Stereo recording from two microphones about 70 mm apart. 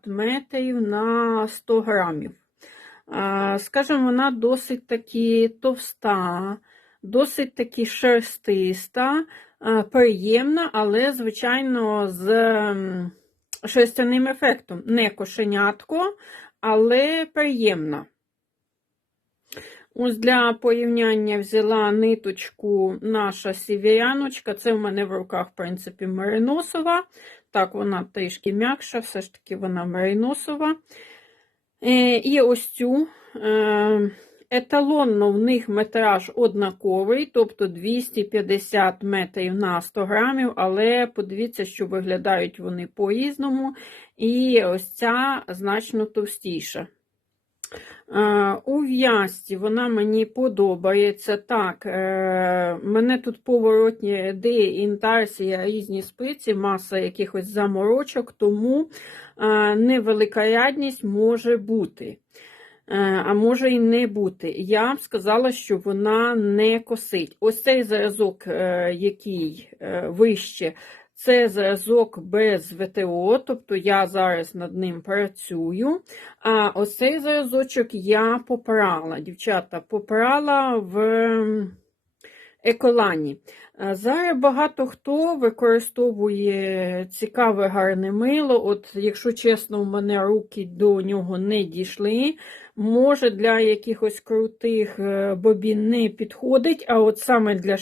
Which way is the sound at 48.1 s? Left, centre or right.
Left.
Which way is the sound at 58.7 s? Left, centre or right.
Left.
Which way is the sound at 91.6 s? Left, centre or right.
Left.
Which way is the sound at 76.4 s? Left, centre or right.
Left.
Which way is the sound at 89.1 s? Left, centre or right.
Left.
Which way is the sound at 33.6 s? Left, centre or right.
Left.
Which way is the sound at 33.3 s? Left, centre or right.
Centre.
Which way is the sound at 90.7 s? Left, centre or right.
Left.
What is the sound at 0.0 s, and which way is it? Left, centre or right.
Speech, left.